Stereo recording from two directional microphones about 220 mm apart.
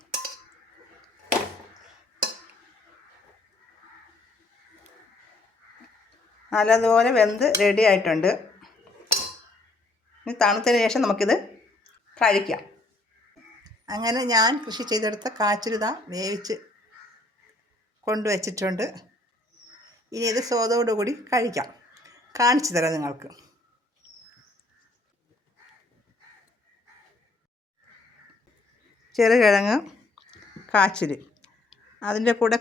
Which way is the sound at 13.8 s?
15° right (ahead or behind).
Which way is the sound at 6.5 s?
5° left (ahead or behind).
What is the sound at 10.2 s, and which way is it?
A woman's voice, 5° left (ahead or behind).